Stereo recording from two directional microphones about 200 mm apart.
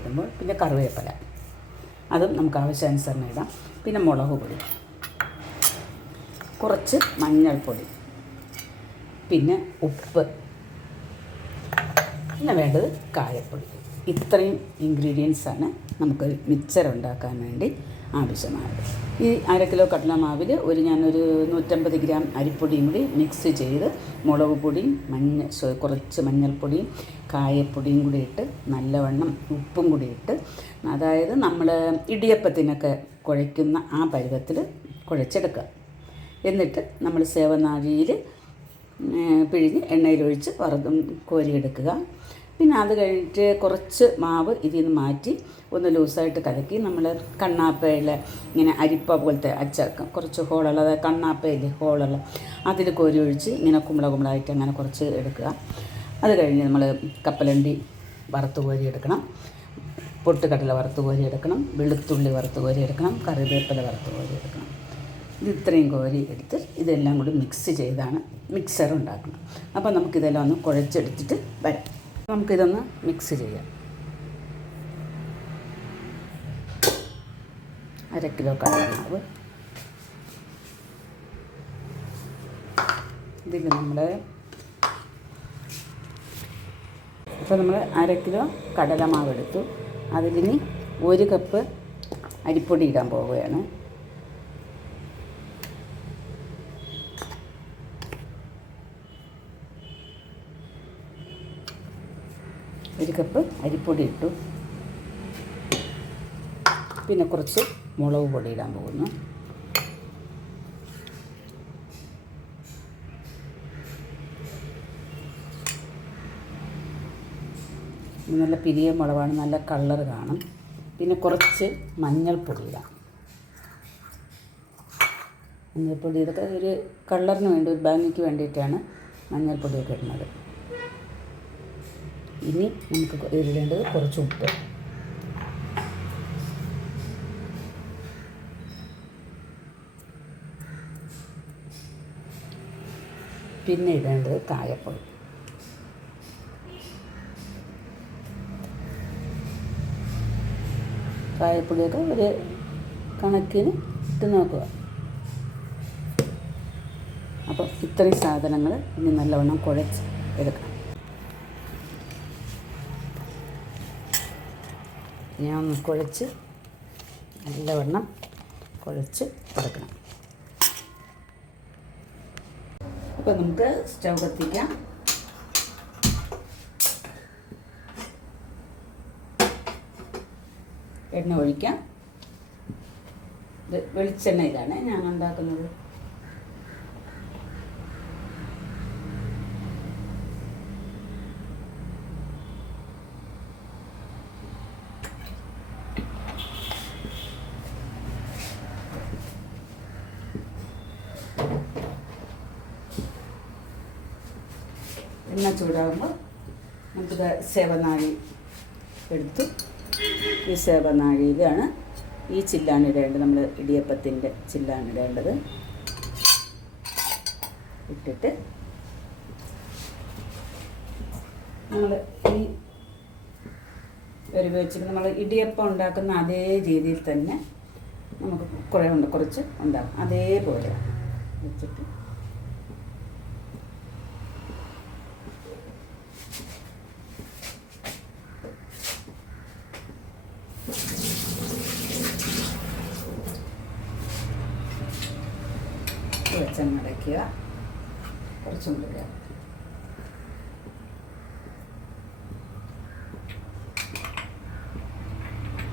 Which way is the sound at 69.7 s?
Centre (ahead or behind).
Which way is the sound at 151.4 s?
15° right (ahead or behind).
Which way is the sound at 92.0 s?
5° right (ahead or behind).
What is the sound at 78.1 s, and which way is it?
Speech, 5° right (ahead or behind).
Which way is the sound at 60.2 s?
5° right (ahead or behind).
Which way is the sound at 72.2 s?
5° right (ahead or behind).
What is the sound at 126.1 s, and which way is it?
Speech, 10° right (ahead or behind).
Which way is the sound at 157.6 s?
10° right (ahead or behind).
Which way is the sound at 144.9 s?
20° right (ahead or behind).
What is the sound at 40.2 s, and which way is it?
A woman's voice, centre (ahead or behind).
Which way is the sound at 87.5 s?
10° right (ahead or behind).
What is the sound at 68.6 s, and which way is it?
Speech, centre (ahead or behind).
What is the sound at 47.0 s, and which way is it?
Speech, centre (ahead or behind).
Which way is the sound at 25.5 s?
Centre (ahead or behind).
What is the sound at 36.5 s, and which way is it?
Speech, centre (ahead or behind).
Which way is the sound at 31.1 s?
Centre (ahead or behind).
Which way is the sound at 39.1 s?
Centre (ahead or behind).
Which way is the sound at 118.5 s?
10° right (ahead or behind).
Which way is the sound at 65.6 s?
5° right (ahead or behind).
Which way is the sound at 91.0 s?
Centre (ahead or behind).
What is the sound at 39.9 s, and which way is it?
Speech, 20° left (ahead or behind).